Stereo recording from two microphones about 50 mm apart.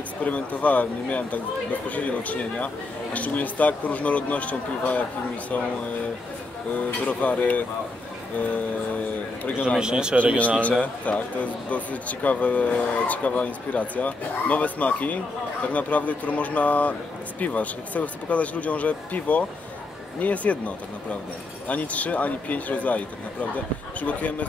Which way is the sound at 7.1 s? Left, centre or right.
Left.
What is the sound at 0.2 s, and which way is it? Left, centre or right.
Speech, left.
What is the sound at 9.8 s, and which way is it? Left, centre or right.
Speech, centre.